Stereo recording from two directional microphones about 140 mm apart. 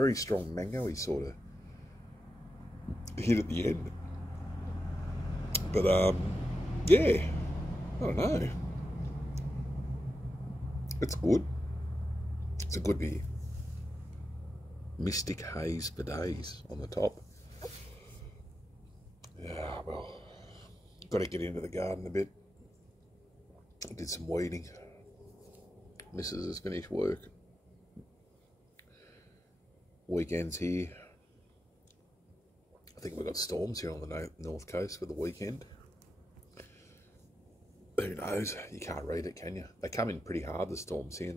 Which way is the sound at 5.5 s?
45° right (ahead or behind).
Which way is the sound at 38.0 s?
15° left (ahead or behind).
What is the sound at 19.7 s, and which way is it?
Speech, 35° right (ahead or behind).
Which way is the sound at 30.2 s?
20° left (ahead or behind).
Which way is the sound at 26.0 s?
25° left (ahead or behind).